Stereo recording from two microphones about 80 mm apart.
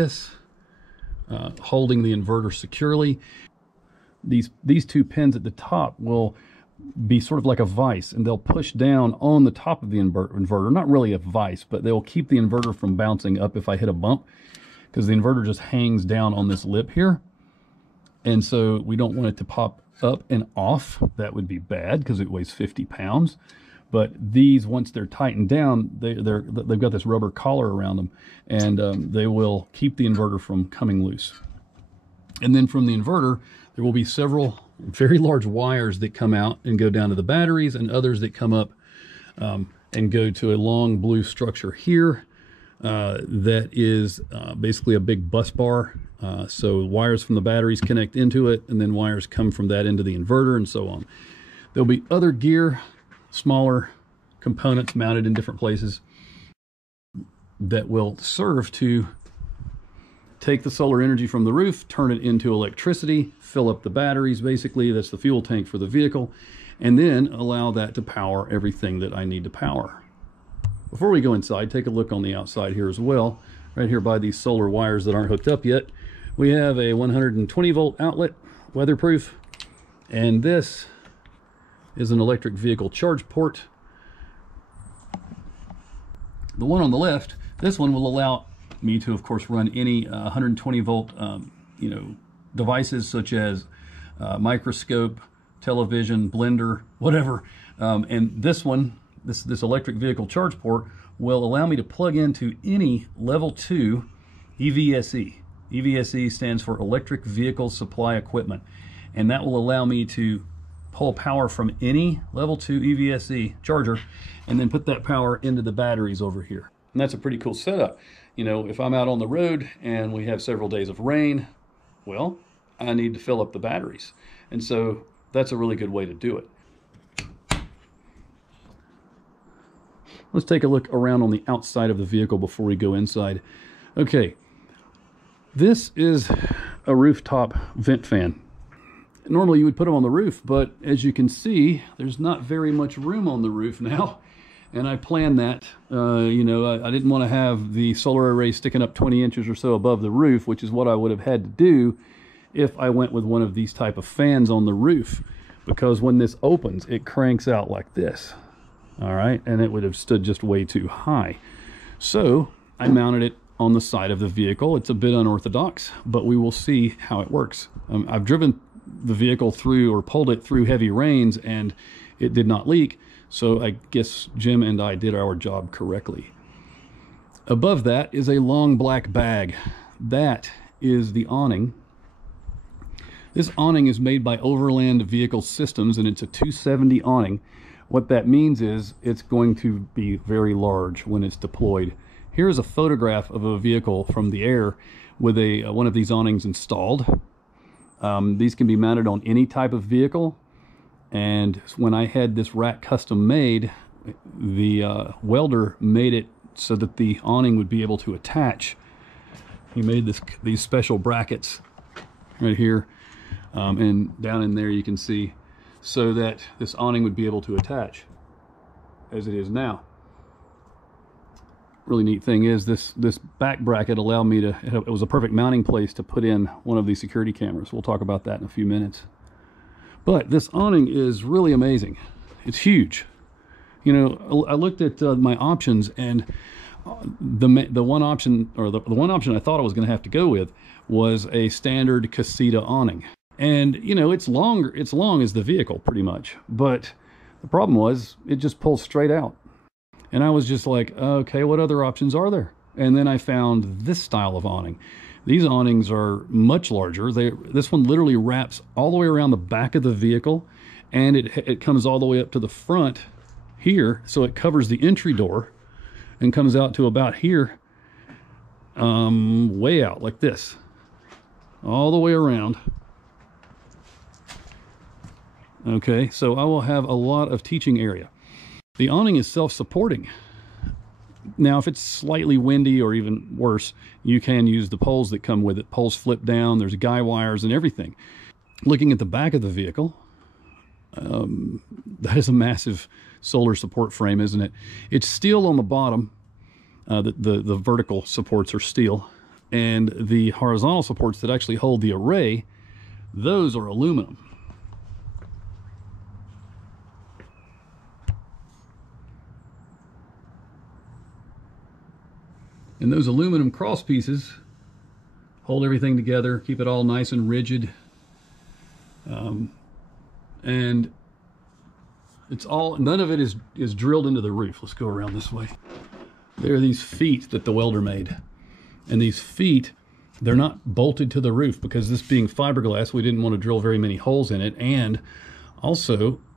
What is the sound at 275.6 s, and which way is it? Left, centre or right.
Speech, left.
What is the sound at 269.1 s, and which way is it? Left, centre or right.
Speech, left.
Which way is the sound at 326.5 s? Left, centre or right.
Left.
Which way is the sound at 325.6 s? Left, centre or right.
Centre.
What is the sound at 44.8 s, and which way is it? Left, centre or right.
Speech, left.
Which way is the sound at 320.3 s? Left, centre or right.
Centre.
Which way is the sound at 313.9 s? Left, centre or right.
Centre.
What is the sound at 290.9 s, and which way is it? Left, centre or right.
Speech, left.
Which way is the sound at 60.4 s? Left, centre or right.
Left.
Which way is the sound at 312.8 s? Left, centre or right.
Centre.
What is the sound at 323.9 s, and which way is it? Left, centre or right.
Speech, centre.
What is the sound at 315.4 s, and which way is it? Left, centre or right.
Speech, centre.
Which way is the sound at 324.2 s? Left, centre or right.
Centre.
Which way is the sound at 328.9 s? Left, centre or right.
Left.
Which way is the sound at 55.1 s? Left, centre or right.
Left.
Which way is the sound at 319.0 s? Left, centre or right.
Centre.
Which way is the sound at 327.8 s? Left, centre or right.
Left.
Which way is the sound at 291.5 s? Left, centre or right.
Left.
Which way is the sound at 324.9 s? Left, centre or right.
Centre.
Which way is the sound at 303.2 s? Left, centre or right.
Right.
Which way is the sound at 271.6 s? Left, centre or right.
Left.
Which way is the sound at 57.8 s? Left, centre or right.
Left.